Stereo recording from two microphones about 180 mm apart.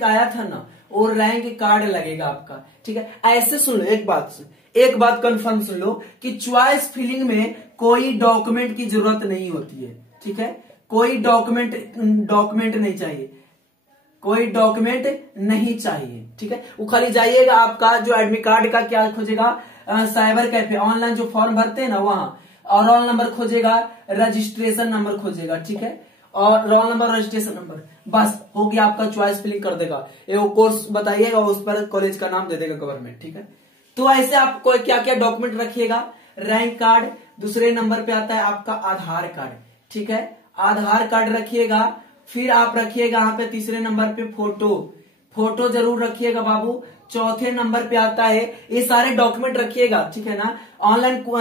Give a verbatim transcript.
आया था ना, और रैंक कार्ड लगेगा आपका, ठीक है। ऐसे सुन लो, एक बात सुन, एक बात कंफर्म सुन लो कि चॉइस फिलिंग में कोई डॉक्यूमेंट की जरूरत नहीं होती है, ठीक है। कोई डॉक्यूमेंट डॉक्यूमेंट नहीं चाहिए, कोई डॉक्यूमेंट नहीं चाहिए, ठीक है। वो खाली जाइएगा, आपका जो एडमिट कार्ड का क्या खोजेगा, साइबर कैफे ऑनलाइन जो फॉर्म भरते हैं ना वहां, और रोल नंबर खोजेगा, रजिस्ट्रेशन नंबर खोजेगा, ठीक है, और रोल नंबर रजिस्ट्रेशन नंबर, बस हो गया आपका। चॉइस फिलिंग कर देगा, ये कोर्स बताइएगा, उस पर कॉलेज का नाम दे देगा गवर्नमेंट, ठीक है। तो ऐसे आपको क्या क्या डॉक्यूमेंट रखिएगा, रैंक कार्ड, दूसरे नंबर पे आता है आपका आधार कार्ड, ठीक है, आधार कार्ड रखिएगा। फिर आप रखिएगा यहाँ पे तीसरे नंबर पे फोटो, फोटो जरूर रखिएगा बाबू। चौथे नंबर पे आता है, ये सारे डॉक्यूमेंट रखिएगा, ठीक है ना। ऑनलाइन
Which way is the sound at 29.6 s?
25° left (ahead or behind).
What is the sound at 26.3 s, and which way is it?
Speech, 25° left (ahead or behind).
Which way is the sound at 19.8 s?
10° left (ahead or behind).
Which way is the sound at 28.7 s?
15° left (ahead or behind).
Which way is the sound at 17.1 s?
20° left (ahead or behind).